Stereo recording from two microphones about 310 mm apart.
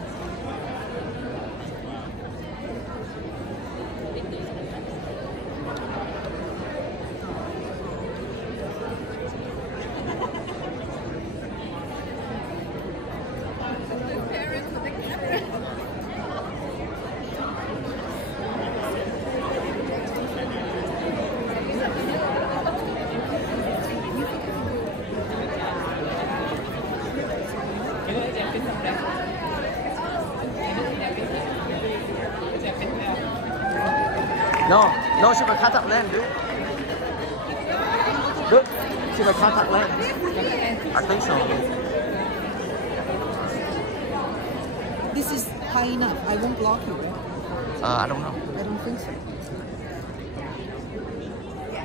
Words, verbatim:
No, no, she will cut up land, dude. Good. She will cut up land. I think so. This is high enough. I won't block you, right? Uh, I don't know. I don't think so.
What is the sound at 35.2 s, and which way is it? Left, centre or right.
Speech, centre.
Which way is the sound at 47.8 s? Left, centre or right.
Centre.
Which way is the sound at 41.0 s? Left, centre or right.
Centre.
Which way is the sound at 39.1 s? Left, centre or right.
Left.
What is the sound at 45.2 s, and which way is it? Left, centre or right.
Speech, centre.